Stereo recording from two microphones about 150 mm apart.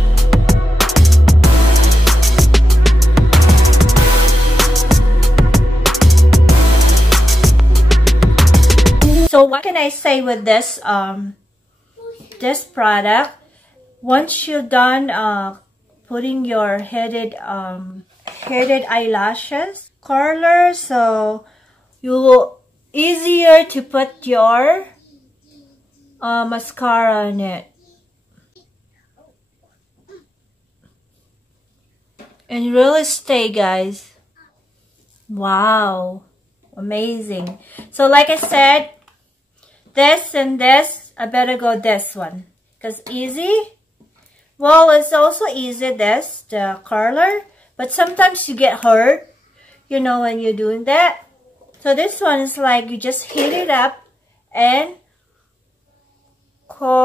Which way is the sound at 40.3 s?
10° left (ahead or behind).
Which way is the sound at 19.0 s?
10° left (ahead or behind).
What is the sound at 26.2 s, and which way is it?
Speech, 10° left (ahead or behind).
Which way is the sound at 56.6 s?
10° left (ahead or behind).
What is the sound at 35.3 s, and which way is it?
Speech, 15° left (ahead or behind).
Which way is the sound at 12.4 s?
10° left (ahead or behind).